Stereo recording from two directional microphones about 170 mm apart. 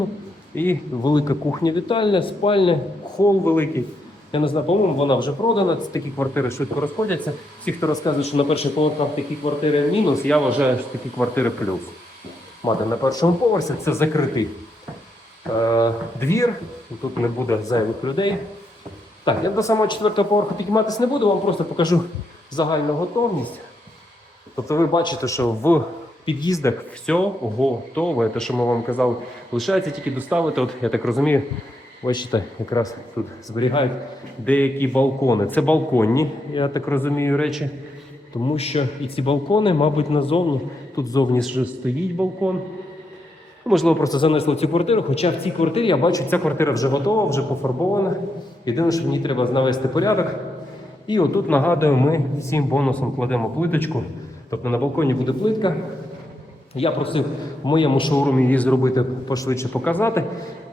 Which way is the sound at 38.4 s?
35° left (ahead or behind).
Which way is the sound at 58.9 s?
20° left (ahead or behind).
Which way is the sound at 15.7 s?
20° left (ahead or behind).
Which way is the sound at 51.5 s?
10° left (ahead or behind).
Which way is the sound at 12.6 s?
20° left (ahead or behind).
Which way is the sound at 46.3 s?
15° left (ahead or behind).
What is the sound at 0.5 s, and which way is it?
Speech, 10° left (ahead or behind).